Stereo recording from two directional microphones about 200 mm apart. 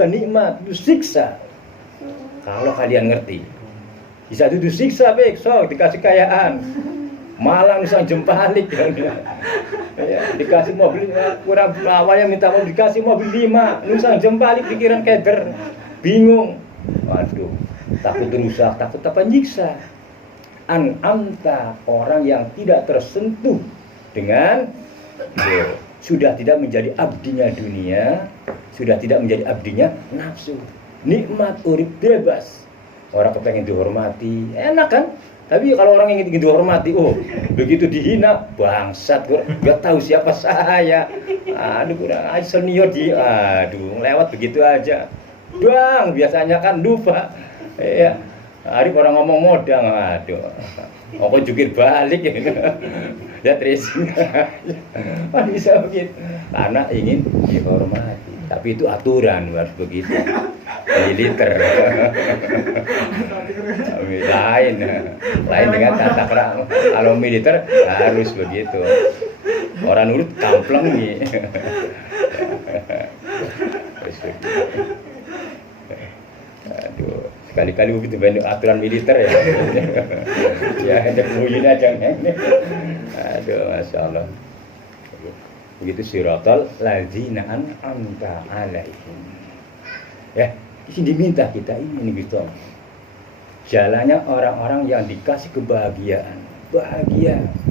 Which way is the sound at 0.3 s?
50° left (ahead or behind).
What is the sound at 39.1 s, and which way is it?
Speech, 45° left (ahead or behind).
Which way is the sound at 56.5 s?
45° left (ahead or behind).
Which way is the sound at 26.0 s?
50° left (ahead or behind).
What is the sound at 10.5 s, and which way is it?
Speech, 45° left (ahead or behind).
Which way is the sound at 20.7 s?
45° left (ahead or behind).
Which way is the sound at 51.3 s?
50° left (ahead or behind).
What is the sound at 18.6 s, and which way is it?
Speech, 45° left (ahead or behind).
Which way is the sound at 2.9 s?
45° left (ahead or behind).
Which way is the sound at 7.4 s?
45° left (ahead or behind).